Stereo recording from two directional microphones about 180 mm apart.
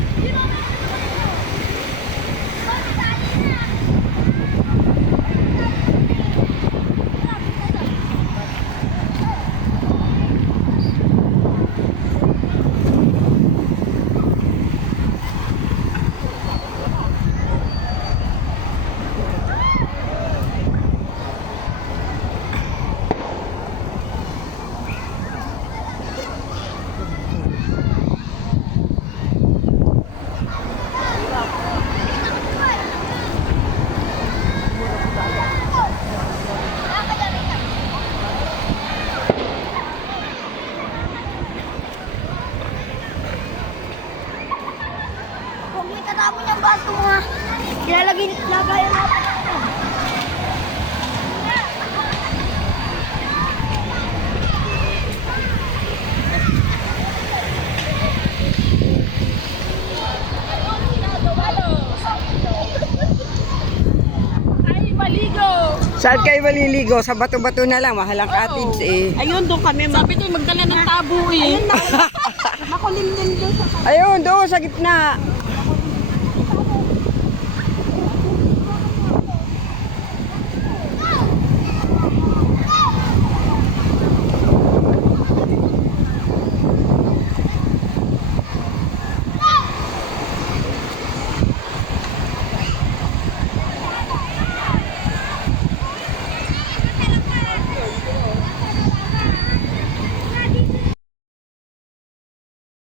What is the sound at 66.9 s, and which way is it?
Speech, 10° left (ahead or behind).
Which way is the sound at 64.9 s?
10° left (ahead or behind).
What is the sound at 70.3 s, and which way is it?
Speech, 40° left (ahead or behind).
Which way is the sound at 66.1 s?
Centre (ahead or behind).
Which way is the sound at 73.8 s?
45° left (ahead or behind).